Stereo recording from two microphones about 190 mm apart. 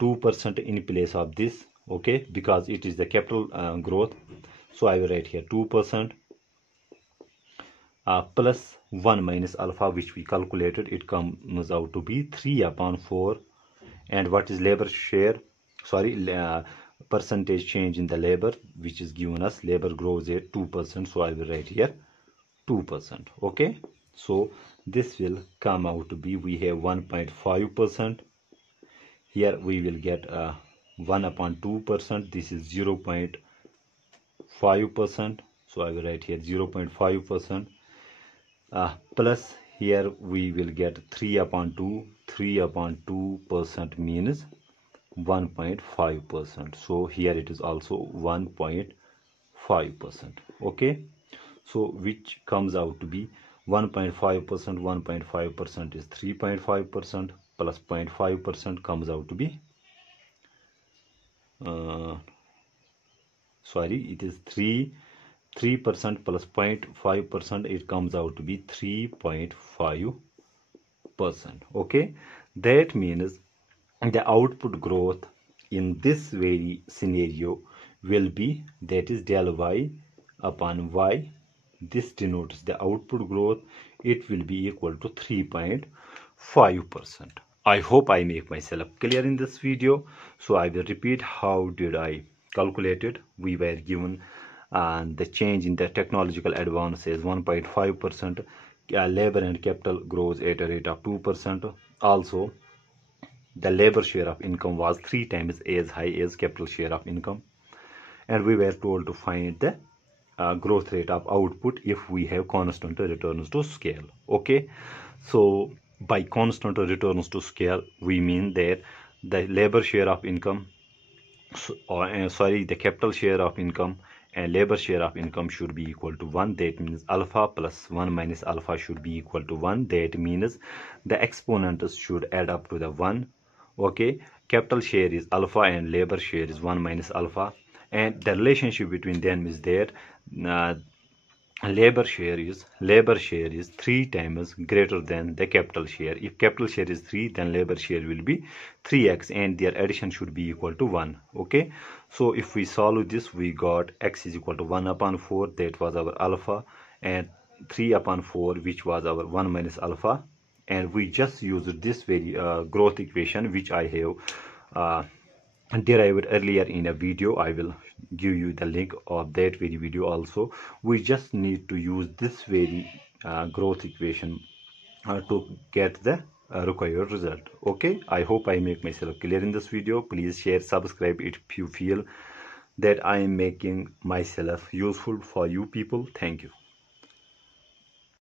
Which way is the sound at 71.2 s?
25° right (ahead or behind).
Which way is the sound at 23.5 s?
25° right (ahead or behind).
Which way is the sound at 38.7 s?
20° right (ahead or behind).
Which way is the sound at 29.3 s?
25° right (ahead or behind).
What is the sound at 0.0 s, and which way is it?
Speech, 30° right (ahead or behind).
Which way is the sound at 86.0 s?
Centre (ahead or behind).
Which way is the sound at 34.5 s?
25° right (ahead or behind).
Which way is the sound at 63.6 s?
25° right (ahead or behind).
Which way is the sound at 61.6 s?
25° right (ahead or behind).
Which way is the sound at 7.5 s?
30° right (ahead or behind).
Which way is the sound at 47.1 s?
25° right (ahead or behind).